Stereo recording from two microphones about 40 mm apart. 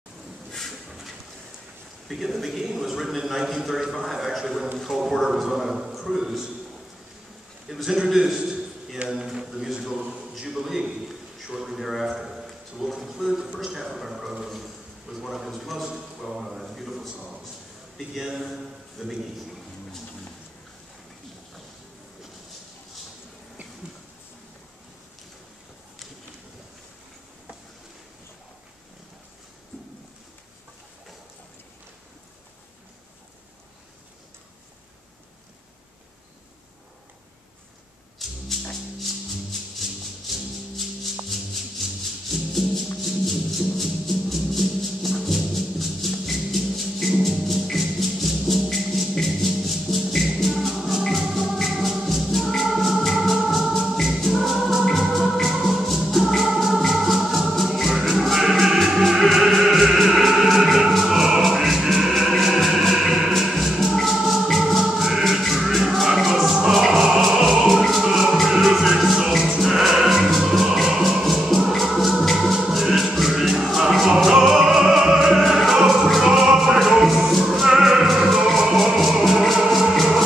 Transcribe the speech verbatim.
Begin the Beguine was written in nineteen thirty-five, actually when Cole Porter was on a cruise. It was introduced in the musical Jubilee shortly thereafter. So we'll conclude the first half of our program with one of his most well-known and beautiful songs, Begin the Beguine.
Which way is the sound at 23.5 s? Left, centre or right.
Centre.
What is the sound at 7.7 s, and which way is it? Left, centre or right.
A man's voice, centre.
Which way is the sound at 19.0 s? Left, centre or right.
Right.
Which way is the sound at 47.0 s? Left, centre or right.
Centre.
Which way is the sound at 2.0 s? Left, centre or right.
Centre.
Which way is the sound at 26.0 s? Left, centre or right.
Centre.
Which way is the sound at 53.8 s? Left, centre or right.
Centre.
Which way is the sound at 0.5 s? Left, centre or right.
Centre.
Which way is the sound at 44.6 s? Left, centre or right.
Centre.